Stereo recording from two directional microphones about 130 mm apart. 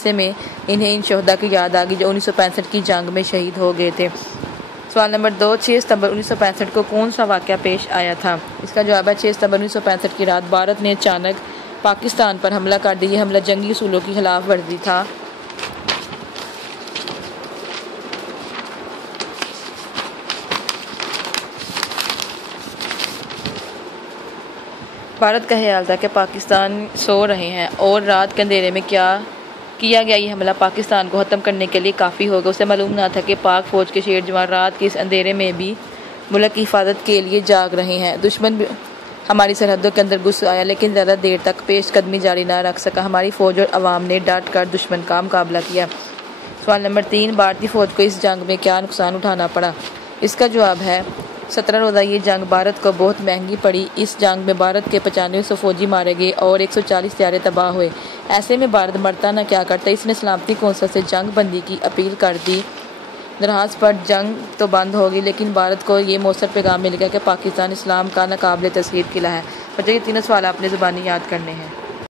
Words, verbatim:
में इन्हें इन शहदा की याद आ गई जो उन्नीस सौ पैंसठ की जंग में शहीद हो गए थे। सवाल नंबर दो, छः सितंबर उन्नीस सौ पैंसठ को कौन सा वाक़या पेश आया था? इसका जवाब है छः सितंबर उन्नीस सौ पैंसठ की रात भारत ने अचानक पाकिस्तान पर हमला कर दिया। ये हमला जंगी उसूलों की खिलाफ वर्जी था। भारत का ख्याल था कि पाकिस्तान सो रहे हैं और रात के अंधेरे में क्या किया गया ये हमला पाकिस्तान को ख़त्म करने के लिए काफ़ी होगा। उसे मालूम ना था कि पाक फ़ौज के शेर जवान रात के इस अंधेरे में भी मुल्क की हिफाजत के लिए जाग रहे हैं। दुश्मन भी हमारी सरहदों के अंदर घुस आया लेकिन ज़्यादा देर तक पेशकदमी जारी ना रख सका। हमारी फ़ौज और अवाम ने डट कर दुश्मन का मुकाबला किया। सवाल नंबर तीन, भारतीय फ़ौज को इस जंग में क्या नुकसान उठाना पड़ा? इसका जवाब है सत्रह रोज़ा ये जंग भारत को बहुत महंगी पड़ी। इस जंग में भारत के पचानवे सौ फौजी मारे गए और एक सौ चालीस तैयारे तबाह हुए। ऐसे में भारत मरता न क्या करता। इसने सलामती कौंसल से जंग बंदी की अपील कर दी। दरहाज पर जंग तो बंद होगी लेकिन भारत को ये मौसर पैगाम मिल गया कि पाकिस्तान इस्लाम का नाकाबिले तस्लीर किला है। बच्चों ये तीनों सवाल आपने ज़ुबानी याद करने हैं।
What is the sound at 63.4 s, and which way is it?
Speech, 35° left (ahead or behind).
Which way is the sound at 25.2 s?
15° left (ahead or behind).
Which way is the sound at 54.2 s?
30° left (ahead or behind).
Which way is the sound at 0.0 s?
25° left (ahead or behind).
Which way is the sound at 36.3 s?
15° left (ahead or behind).